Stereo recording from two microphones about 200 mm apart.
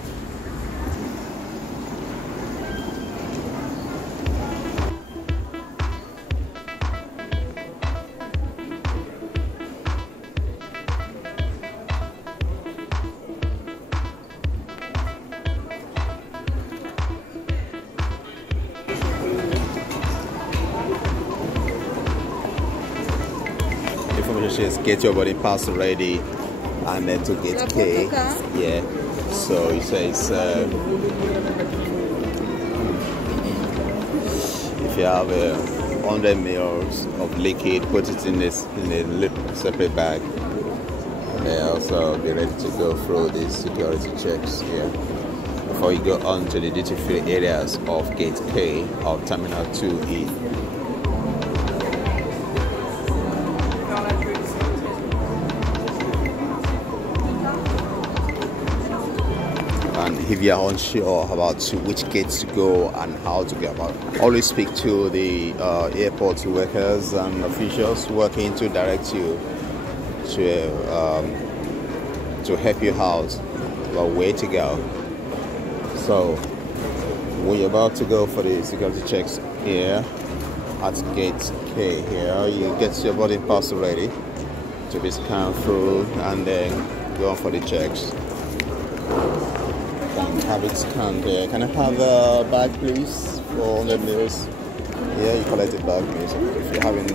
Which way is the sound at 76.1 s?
20° right (ahead or behind).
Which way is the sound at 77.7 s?
20° right (ahead or behind).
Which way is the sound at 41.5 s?
15° right (ahead or behind).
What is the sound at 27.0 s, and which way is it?
Speech, 15° left (ahead or behind).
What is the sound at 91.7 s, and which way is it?
Speech, 30° right (ahead or behind).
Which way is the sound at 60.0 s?
Centre (ahead or behind).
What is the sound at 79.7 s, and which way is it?
Speech, 10° right (ahead or behind).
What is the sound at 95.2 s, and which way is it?
Speech, 10° right (ahead or behind).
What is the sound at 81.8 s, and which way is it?
Speech, 15° right (ahead or behind).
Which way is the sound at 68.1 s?
Centre (ahead or behind).